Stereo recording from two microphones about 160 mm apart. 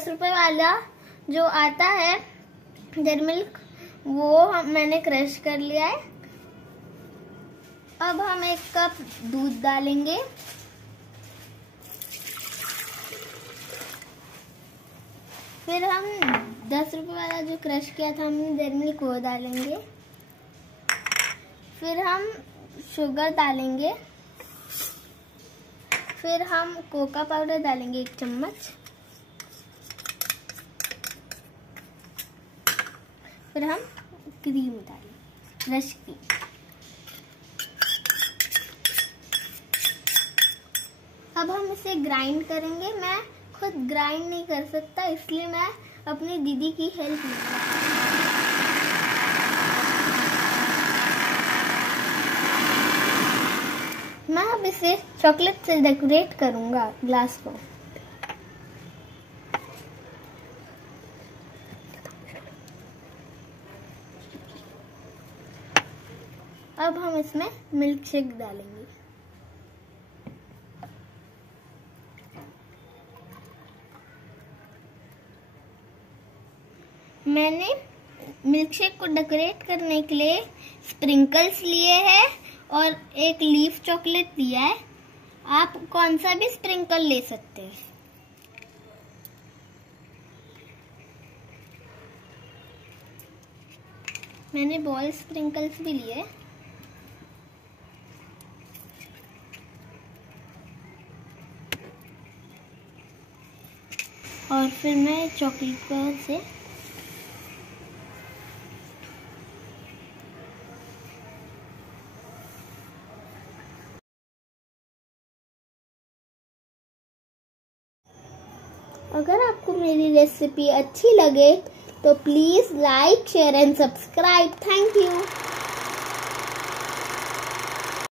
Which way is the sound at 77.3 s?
45° right (ahead or behind).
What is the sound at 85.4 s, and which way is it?
A child's voice, 40° right (ahead or behind).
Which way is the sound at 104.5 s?
30° right (ahead or behind).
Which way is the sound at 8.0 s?
20° left (ahead or behind).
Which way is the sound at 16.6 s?
25° left (ahead or behind).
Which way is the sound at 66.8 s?
20° right (ahead or behind).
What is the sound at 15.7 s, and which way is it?
Speech, 15° left (ahead or behind).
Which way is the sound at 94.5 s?
30° right (ahead or behind).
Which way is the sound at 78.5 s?
45° right (ahead or behind).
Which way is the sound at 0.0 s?
15° right (ahead or behind).